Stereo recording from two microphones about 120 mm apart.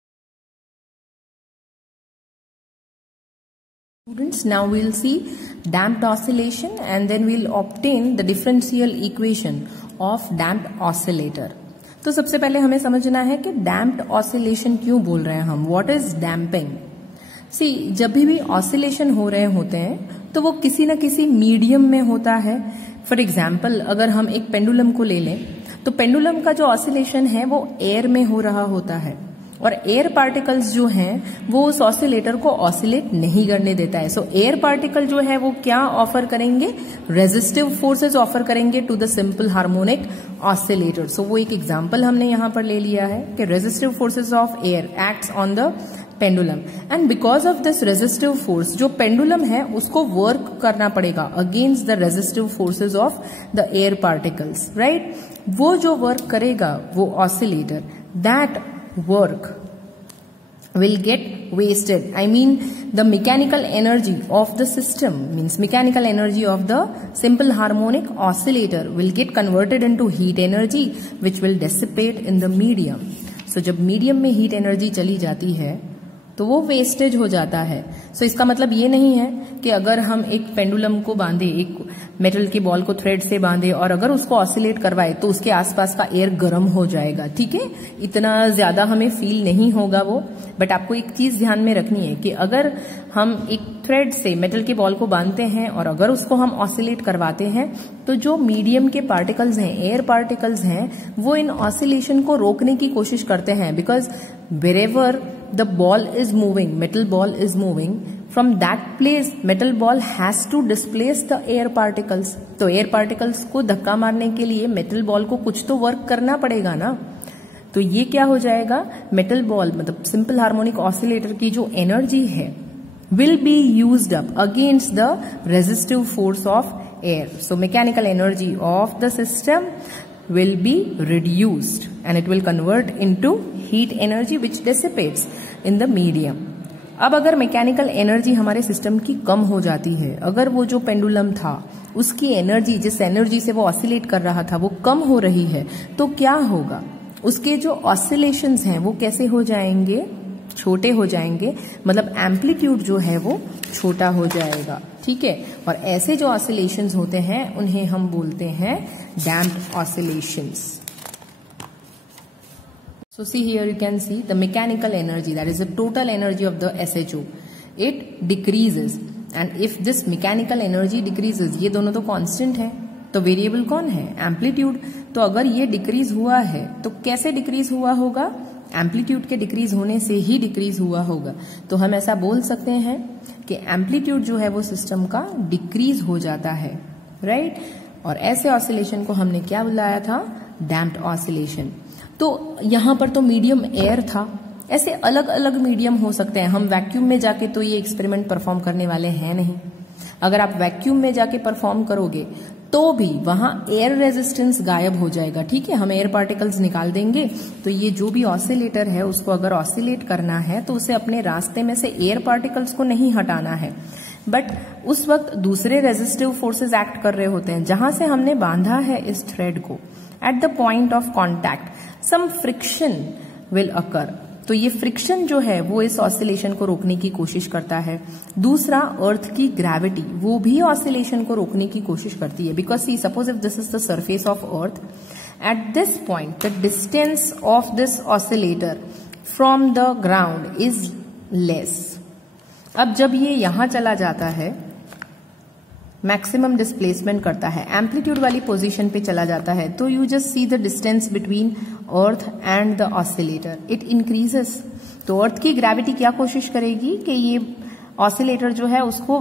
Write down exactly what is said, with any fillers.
Students, now we will see damped oscillation and then we will obtain the differential equation of damped oscillator. तो सबसे पहले हमें समझना है कि damped oscillation क्यों बोल रहे हैं हम. What is damping? See, जब भी भी oscillation हो रहे होते हैं तो वो किसी न किसी मीडियम में होता है. फॉर एग्जाम्पल अगर हम एक पेंडुलम को ले लें तो पेंडुलम का जो ऑसिलेशन है वो एयर में हो रहा होता है और एयर पार्टिकल्स जो हैं वो उस ऑसिलेटर को ऑसिलेट नहीं करने देता है. सो एयर पार्टिकल जो है वो क्या ऑफर करेंगे, रेजिस्टिव फोर्सेस ऑफर करेंगे to the simple harmonic oscillator. सो वो एक एग्जांपल हमने यहां पर ले लिया है कि resistive forces of air acts on the pendulum and because of this resistive force जो पेंडुलम है उसको वर्क करना पड़ेगा against the resistive forces of the air particles, right. वो जो वर्क करेगा वो oscillator, that work will get wasted. I mean the mechanical energy of the system, means mechanical energy of the simple harmonic oscillator will get converted into heat energy which will dissipate in the medium. So जब medium में heat energy चली जाती है तो वो wastage हो जाता है. सो so, इसका मतलब ये नहीं है कि अगर हम एक पेंडुलम को बांधे, एक मेटल की बॉल को थ्रेड से बांधे और अगर उसको ऑसिलेट करवाए तो उसके आसपास का एयर गर्म हो जाएगा. ठीक है, इतना ज्यादा हमें फील नहीं होगा वो. बट आपको एक चीज ध्यान में रखनी है कि अगर हम एक थ्रेड से मेटल की बॉल को बांधते हैं और अगर उसको हम ऑसिलेट करवाते हैं तो जो मीडियम के पार्टिकल्स हैं, एयर पार्टिकल्स हैं, वो इन ऑसिलेशन को रोकने की कोशिश करते हैं. Because wherever the ball is moving, metal ball is moving, from that place metal ball has to displace the air particles. तो air particles को धक्का मारने के लिए metal ball को कुछ तो वर्क करना पड़ेगा ना. तो ये क्या हो जाएगा, metal ball मतलब simple harmonic oscillator की जो एनर्जी है will be used up against the resistive force of air. So mechanical energy of the system will be reduced and it will convert into heat energy which dissipates in the medium. अब अगर mechanical energy हमारे system की कम हो जाती है, अगर वो जो पेंडुलम था उसकी एनर्जी, जिस एनर्जी से वो ऑसिलेट कर रहा था, वो कम हो रही है, तो क्या होगा, उसके जो ऑसिलेशंस हैं वो कैसे हो जाएंगे, छोटे हो जाएंगे. मतलब एम्पलीट्यूड जो है वो छोटा हो जाएगा. ठीक है, और ऐसे जो ऑसिलेशंस होते हैं उन्हें हम बोलते हैं damped oscillations. So see here you can see the mechanical energy, that is the total energy of the S H O. It decreases and if this mechanical energy decreases, ये दोनों तो constant है, तो वेरिएबल कौन है, amplitude. तो अगर ये डिक्रीज हुआ है तो कैसे डिक्रीज हुआ होगा, एम्पलीट्यूड के डिक्रीज होने से ही डिक्रीज हुआ होगा. तो हम ऐसा बोल सकते हैं कि एम्पलीट्यूड जो है वो सिस्टम का डिक्रीज हो जाता है, राइट. और ऐसे ऑसिलेशन को हमने क्या बुलाया था, डैम्प्ड ऑसिलेशन. तो यहां पर तो मीडियम एयर था, ऐसे अलग अलग मीडियम हो सकते हैं. हम वैक्यूम में जाके तो ये एक्सपेरिमेंट परफॉर्म करने वाले हैं नहीं. अगर आप वैक्यूम में जाके परफॉर्म करोगे तो भी वहां एयर रेजिस्टेंस गायब हो जाएगा. ठीक है, हम एयर पार्टिकल्स निकाल देंगे तो ये जो भी ऑसिलेटर है उसको अगर ऑसिलेट करना है तो उसे अपने रास्ते में से एयर पार्टिकल्स को नहीं हटाना है. बट उस वक्त दूसरे रेजिस्टिव फोर्सेस एक्ट कर रहे होते हैं. जहां से हमने बांधा है इस थ्रेड को, at the point of contact some friction will occur. तो ये फ्रिक्शन जो है वो इस ऑसिलेशन को रोकने की कोशिश करता है. दूसरा, अर्थ की ग्रेविटी वो भी ऑसिलेशन को रोकने की कोशिश करती है. Because C suppose if this is the surface of earth, at this point the distance of this oscillator from the ground is less. अब जब ये यहां चला जाता है, मैक्सिमम डिस्प्लेसमेंट करता है, एम्पलीट्यूड वाली पोजीशन पे चला जाता है, तो you just see the distance between earth and the oscillator, it increases. तो अर्थ की ग्रेविटी क्या कोशिश करेगी कि ये ऑसिलेटर जो है उसको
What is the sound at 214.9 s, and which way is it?
A woman's voice, 15° left (ahead or behind).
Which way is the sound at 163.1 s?
35° left (ahead or behind).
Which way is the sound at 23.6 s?
20° left (ahead or behind).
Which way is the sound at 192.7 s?
45° left (ahead or behind).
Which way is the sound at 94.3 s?
15° left (ahead or behind).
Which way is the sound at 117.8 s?
15° left (ahead or behind).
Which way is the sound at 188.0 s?
30° left (ahead or behind).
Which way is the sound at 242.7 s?
20° left (ahead or behind).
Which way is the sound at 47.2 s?
25° left (ahead or behind).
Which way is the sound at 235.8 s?
20° left (ahead or behind).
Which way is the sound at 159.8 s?
25° left (ahead or behind).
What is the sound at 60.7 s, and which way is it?
A woman's voice, 25° left (ahead or behind).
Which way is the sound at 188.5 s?
30° left (ahead or behind).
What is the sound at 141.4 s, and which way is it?
A woman's voice, 25° left (ahead or behind).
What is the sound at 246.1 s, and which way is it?
A woman's voice, 25° left (ahead or behind).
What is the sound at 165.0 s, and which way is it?
A woman's voice, 30° left (ahead or behind).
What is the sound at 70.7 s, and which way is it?
Speech, 25° left (ahead or behind).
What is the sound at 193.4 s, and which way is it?
A woman's voice, 35° left (ahead or behind).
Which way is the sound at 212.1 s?
20° left (ahead or behind).